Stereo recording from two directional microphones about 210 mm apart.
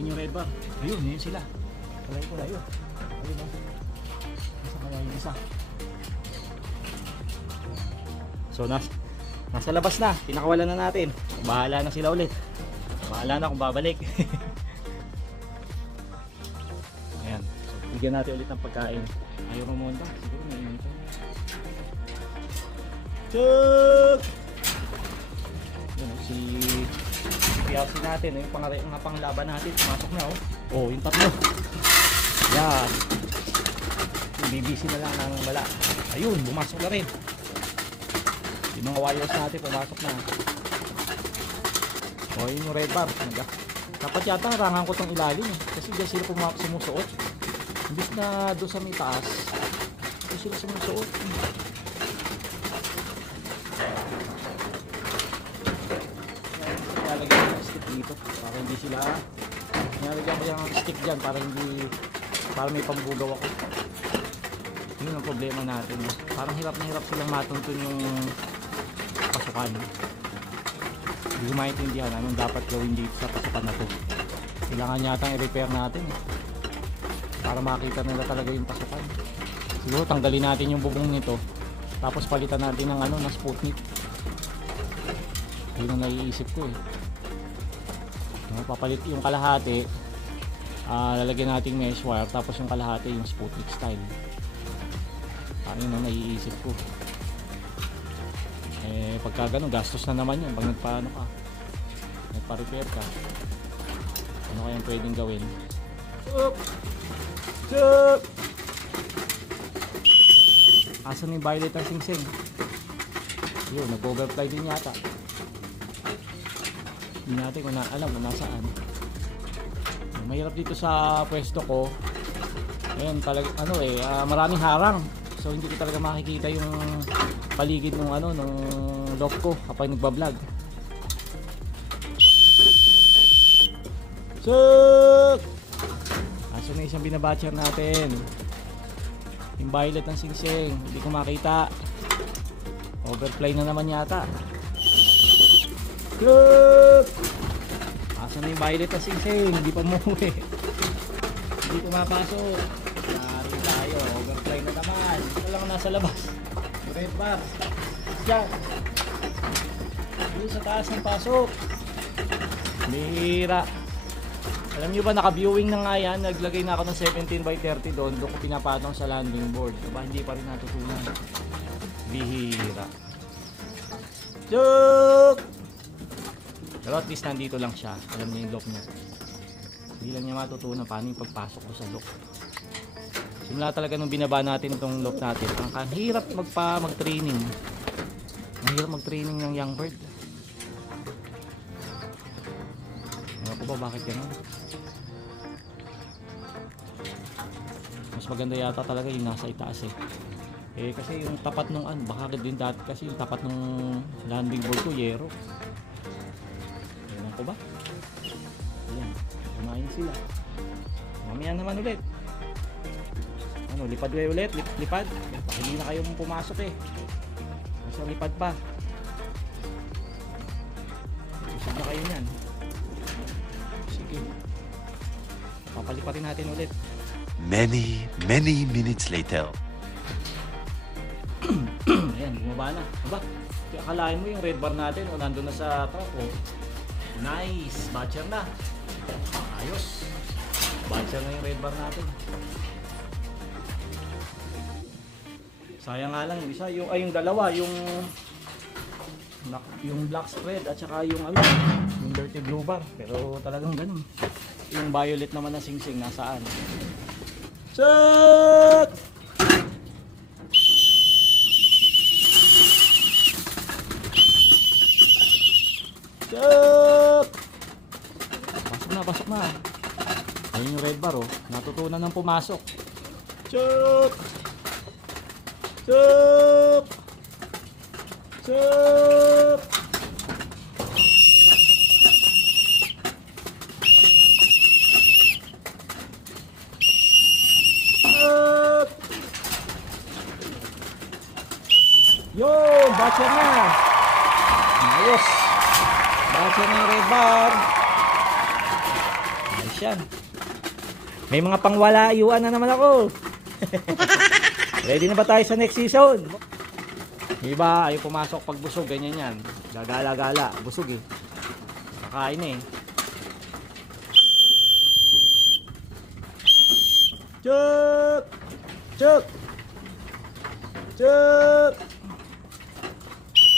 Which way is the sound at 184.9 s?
10° right (ahead or behind).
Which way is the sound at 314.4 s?
5° right (ahead or behind).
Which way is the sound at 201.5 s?
30° left (ahead or behind).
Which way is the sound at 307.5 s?
10° right (ahead or behind).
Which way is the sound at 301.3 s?
5° right (ahead or behind).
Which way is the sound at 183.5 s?
5° left (ahead or behind).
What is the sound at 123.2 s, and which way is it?
Speech, 25° left (ahead or behind).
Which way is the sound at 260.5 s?
35° left (ahead or behind).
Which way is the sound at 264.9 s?
15° left (ahead or behind).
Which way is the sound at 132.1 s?
20° left (ahead or behind).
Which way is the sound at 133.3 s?
20° left (ahead or behind).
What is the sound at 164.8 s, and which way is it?
Speech, centre (ahead or behind).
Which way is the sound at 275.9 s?
40° left (ahead or behind).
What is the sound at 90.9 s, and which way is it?
Speech, 25° left (ahead or behind).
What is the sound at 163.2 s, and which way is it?
Speech, 5° left (ahead or behind).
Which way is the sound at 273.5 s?
40° left (ahead or behind).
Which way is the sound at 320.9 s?
15° left (ahead or behind).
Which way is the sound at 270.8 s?
20° left (ahead or behind).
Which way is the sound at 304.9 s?
15° right (ahead or behind).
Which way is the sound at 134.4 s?
20° left (ahead or behind).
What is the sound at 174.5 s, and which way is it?
Speech, 5° left (ahead or behind).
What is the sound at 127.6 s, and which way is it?
Speech, 20° left (ahead or behind).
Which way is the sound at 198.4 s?
30° left (ahead or behind).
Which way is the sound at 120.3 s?
30° left (ahead or behind).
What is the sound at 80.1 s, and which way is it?
Speech, 20° left (ahead or behind).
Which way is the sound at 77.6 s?
15° left (ahead or behind).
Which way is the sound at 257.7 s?
25° left (ahead or behind).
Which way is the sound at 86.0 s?
20° left (ahead or behind).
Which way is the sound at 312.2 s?
5° right (ahead or behind).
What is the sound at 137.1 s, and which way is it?
Speech, 35° left (ahead or behind).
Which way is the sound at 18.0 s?
15° right (ahead or behind).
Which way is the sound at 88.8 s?
20° left (ahead or behind).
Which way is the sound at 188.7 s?
Centre (ahead or behind).